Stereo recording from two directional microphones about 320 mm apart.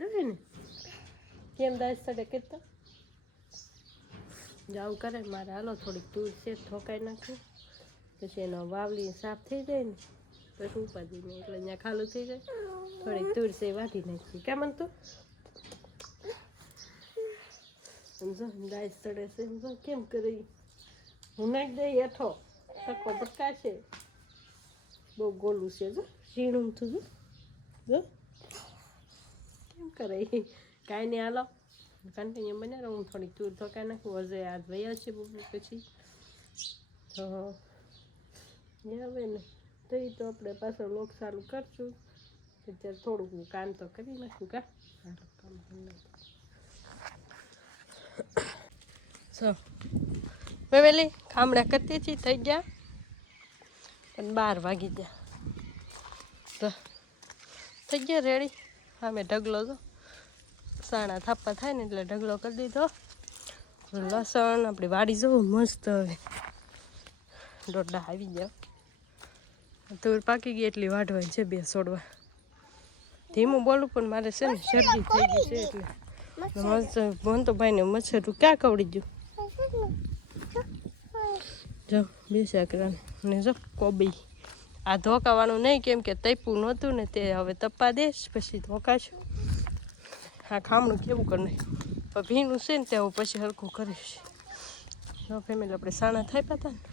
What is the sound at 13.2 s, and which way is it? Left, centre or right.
Speech, centre.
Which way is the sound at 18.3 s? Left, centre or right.
Centre.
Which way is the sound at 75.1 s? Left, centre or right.
Centre.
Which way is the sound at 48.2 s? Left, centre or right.
Centre.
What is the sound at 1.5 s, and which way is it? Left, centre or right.
Speech, centre.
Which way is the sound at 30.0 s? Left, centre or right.
Centre.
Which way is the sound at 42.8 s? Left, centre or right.
Centre.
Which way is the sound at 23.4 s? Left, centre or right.
Centre.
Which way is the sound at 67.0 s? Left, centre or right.
Centre.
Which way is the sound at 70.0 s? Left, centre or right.
Centre.